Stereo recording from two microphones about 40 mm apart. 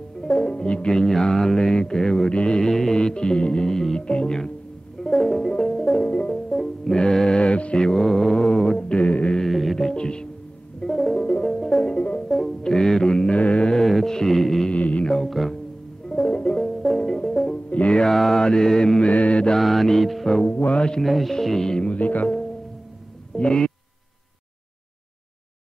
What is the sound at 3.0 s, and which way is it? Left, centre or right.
Speech, centre.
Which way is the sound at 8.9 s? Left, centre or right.
Left.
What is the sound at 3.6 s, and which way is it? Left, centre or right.
Mantra, centre.